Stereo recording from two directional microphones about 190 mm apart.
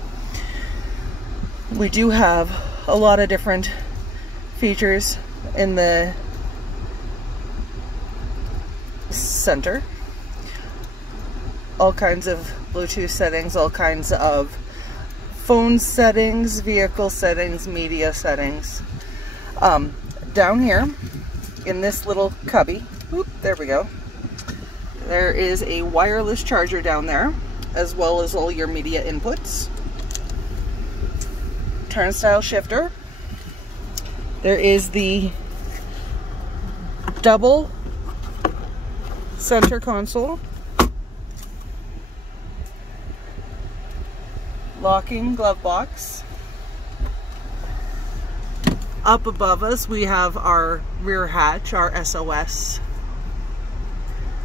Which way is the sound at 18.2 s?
15° right (ahead or behind).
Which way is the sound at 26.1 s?
15° right (ahead or behind).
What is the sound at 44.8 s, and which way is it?
Speech, 10° right (ahead or behind).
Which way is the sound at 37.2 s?
25° right (ahead or behind).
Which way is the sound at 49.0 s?
20° right (ahead or behind).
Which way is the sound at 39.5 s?
25° right (ahead or behind).